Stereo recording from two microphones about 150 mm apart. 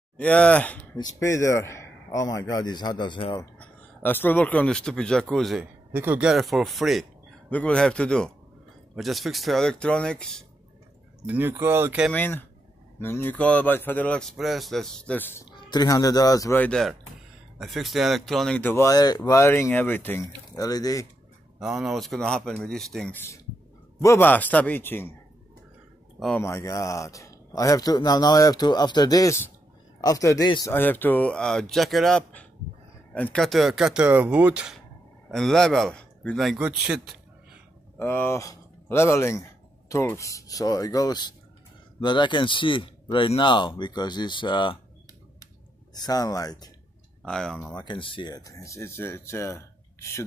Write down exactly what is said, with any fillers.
Yeah, it's Peter. Oh my god, it's hot as hell. I'm still working on this stupid jacuzzi. He could get it for free. Look what I have to do. I just fixed the electronics. The new coil came in. The new coil by Federal Express. That's that's three hundred dollars right there. I fixed the electronic, the wire, wiring, everything. L E D. I don't know what's gonna happen with these things. Booba, stop itching. Oh my god. I have to now. Now I have to. After this, after this, I have to uh, jack it up and cut a cut a wood and level with my good shit uh, leveling tools. So it goes that I can see right now because it's uh, sunlight. I don't know. I can see it. It's it's it's uh, should.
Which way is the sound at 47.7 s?
30° left (ahead or behind).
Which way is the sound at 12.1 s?
10° left (ahead or behind).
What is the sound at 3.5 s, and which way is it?
Speech, 15° left (ahead or behind).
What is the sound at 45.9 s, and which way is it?
Speech, 25° left (ahead or behind).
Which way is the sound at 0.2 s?
10° left (ahead or behind).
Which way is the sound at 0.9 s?
20° left (ahead or behind).